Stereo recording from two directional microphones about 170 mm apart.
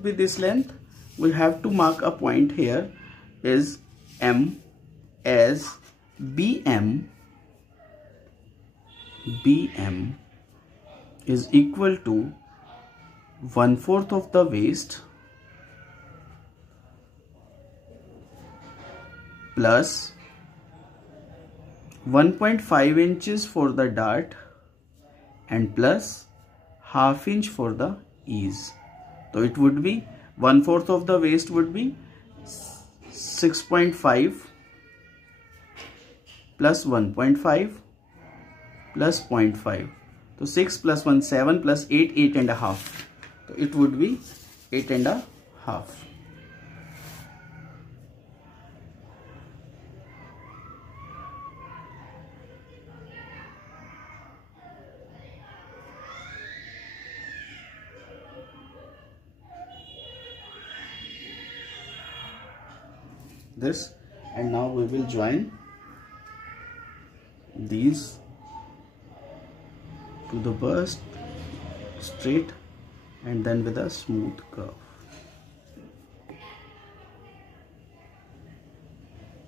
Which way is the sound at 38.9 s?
15° left (ahead or behind).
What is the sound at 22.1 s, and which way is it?
Speech, 15° left (ahead or behind).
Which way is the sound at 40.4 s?
15° left (ahead or behind).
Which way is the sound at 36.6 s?
15° left (ahead or behind).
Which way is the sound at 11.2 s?
15° left (ahead or behind).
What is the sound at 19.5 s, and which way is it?
Speech, 15° left (ahead or behind).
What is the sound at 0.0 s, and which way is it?
Speech, 15° left (ahead or behind).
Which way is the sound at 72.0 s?
20° left (ahead or behind).